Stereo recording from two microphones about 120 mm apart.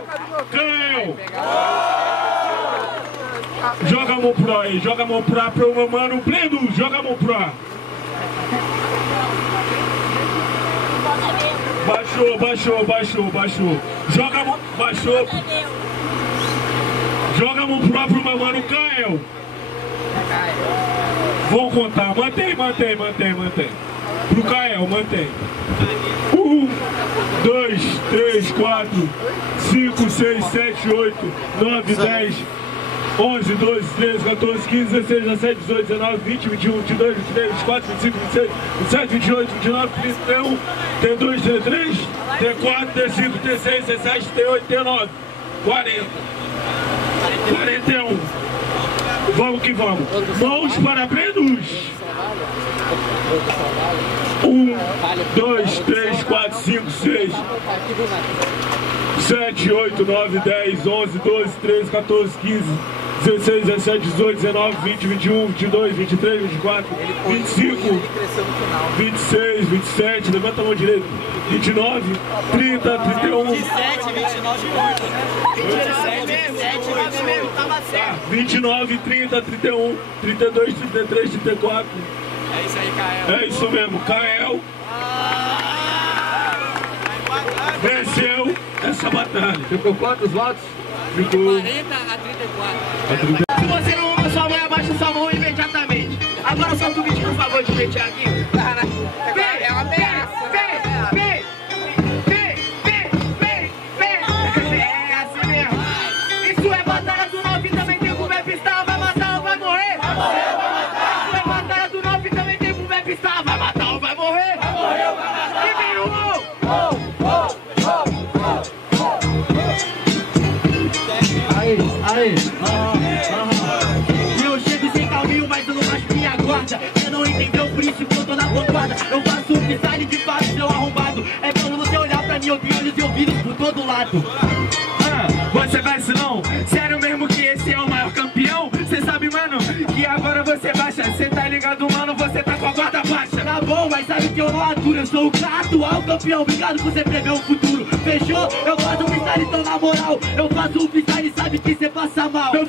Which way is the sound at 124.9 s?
25° left (ahead or behind).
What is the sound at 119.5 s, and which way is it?
Music, 25° left (ahead or behind).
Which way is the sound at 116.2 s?
25° left (ahead or behind).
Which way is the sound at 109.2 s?
25° left (ahead or behind).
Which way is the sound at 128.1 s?
30° left (ahead or behind).